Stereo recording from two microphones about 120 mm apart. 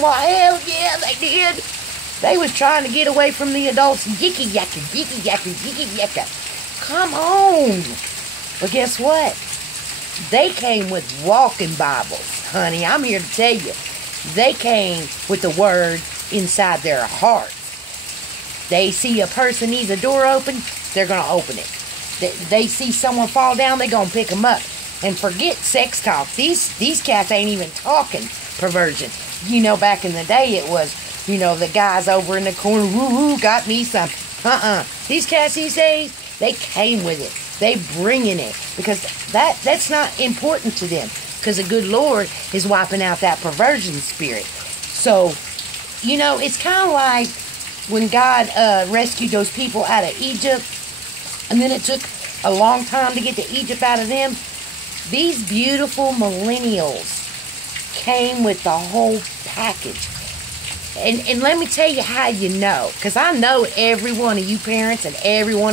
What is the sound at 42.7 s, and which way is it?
Speech, 25° left (ahead or behind).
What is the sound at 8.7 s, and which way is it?
Speech, 20° left (ahead or behind).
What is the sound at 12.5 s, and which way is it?
Speech, 20° left (ahead or behind).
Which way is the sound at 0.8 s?
25° left (ahead or behind).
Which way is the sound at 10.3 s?
20° left (ahead or behind).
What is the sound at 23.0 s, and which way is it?
Speech, 20° left (ahead or behind).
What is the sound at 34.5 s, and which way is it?
Speech, 30° left (ahead or behind).